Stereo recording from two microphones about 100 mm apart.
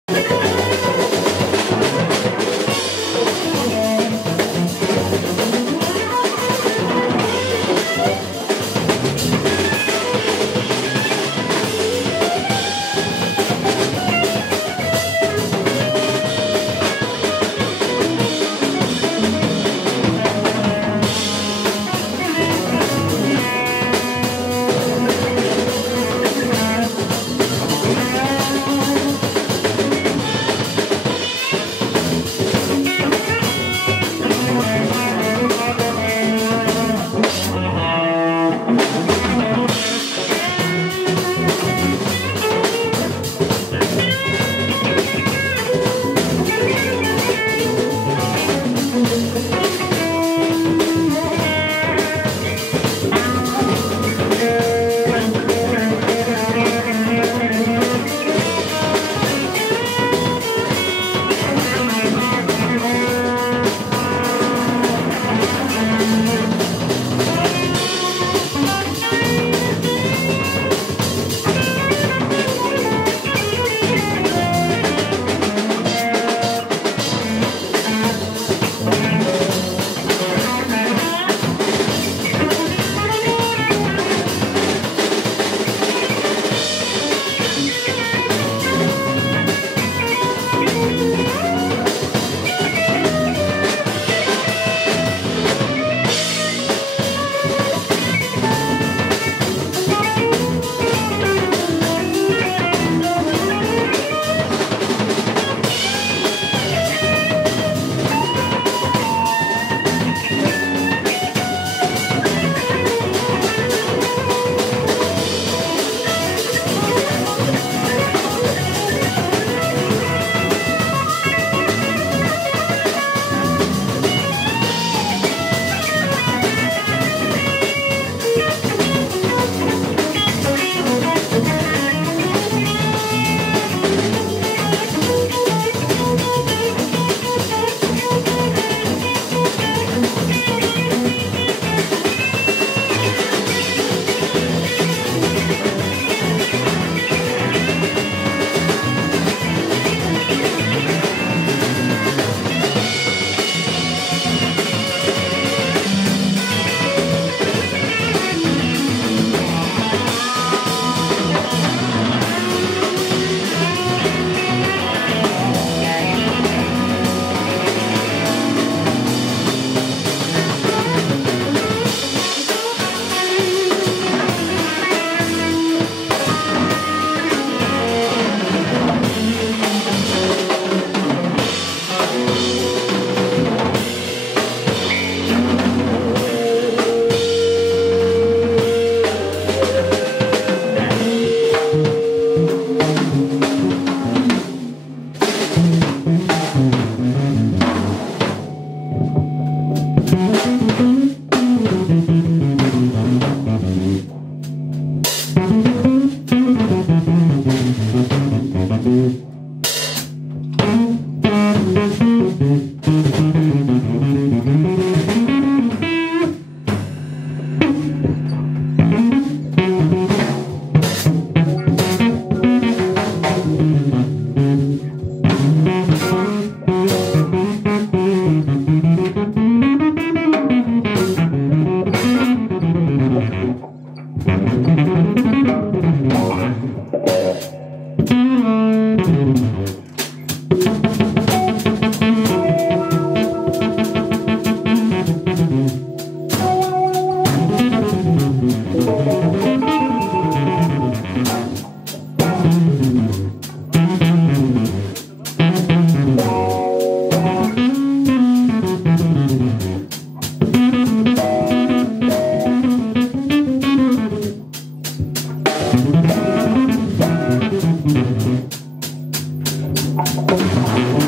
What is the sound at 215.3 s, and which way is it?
Music, 5° left (ahead or behind).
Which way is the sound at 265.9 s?
Centre (ahead or behind).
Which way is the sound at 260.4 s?
Centre (ahead or behind).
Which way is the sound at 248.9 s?
Centre (ahead or behind).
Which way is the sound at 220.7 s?
5° left (ahead or behind).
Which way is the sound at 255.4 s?
Centre (ahead or behind).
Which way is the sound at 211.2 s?
5° left (ahead or behind).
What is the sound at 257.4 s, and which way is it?
Music, 5° left (ahead or behind).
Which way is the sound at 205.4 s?
15° left (ahead or behind).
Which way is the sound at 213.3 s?
5° left (ahead or behind).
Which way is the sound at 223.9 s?
Centre (ahead or behind).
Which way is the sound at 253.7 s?
Centre (ahead or behind).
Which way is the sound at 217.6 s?
10° left (ahead or behind).